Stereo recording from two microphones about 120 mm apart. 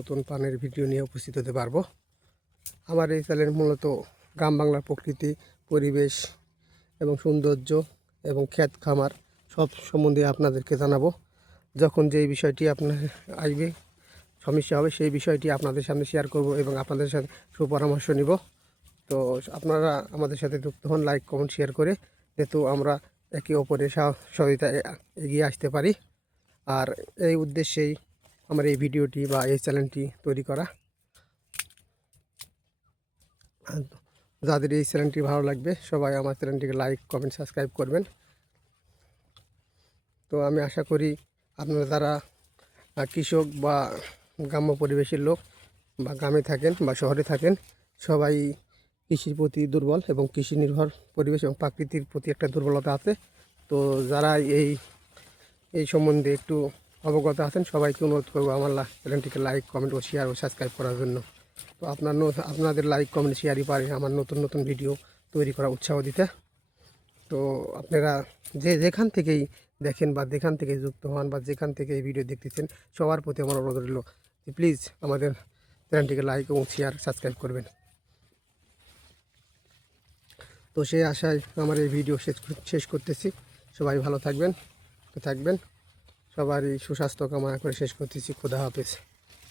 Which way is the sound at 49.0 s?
55° right (ahead or behind).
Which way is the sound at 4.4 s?
10° right (ahead or behind).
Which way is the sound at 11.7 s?
20° right (ahead or behind).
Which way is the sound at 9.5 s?
65° right (ahead or behind).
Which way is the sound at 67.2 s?
10° right (ahead or behind).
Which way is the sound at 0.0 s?
5° right (ahead or behind).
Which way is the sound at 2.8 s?
10° right (ahead or behind).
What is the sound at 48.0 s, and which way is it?
Speech, 30° right (ahead or behind).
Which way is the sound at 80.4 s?
5° right (ahead or behind).